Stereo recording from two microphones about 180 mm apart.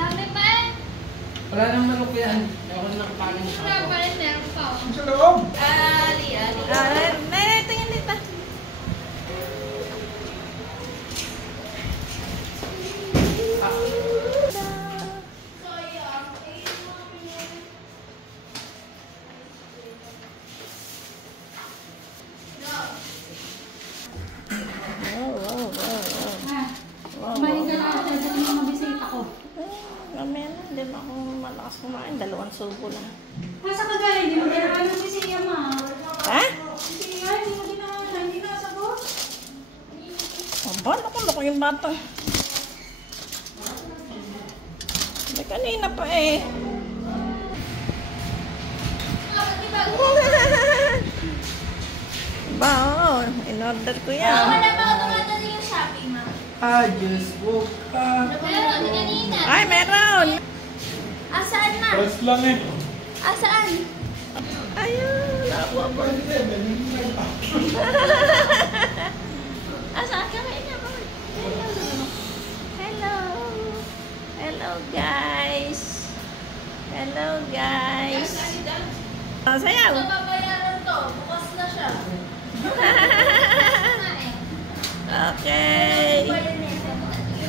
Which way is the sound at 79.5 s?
35° right (ahead or behind).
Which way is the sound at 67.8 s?
10° right (ahead or behind).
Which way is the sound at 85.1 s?
30° right (ahead or behind).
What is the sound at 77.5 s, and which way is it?
Female singing, 5° right (ahead or behind).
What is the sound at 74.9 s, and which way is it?
Female singing, 10° right (ahead or behind).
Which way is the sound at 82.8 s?
35° right (ahead or behind).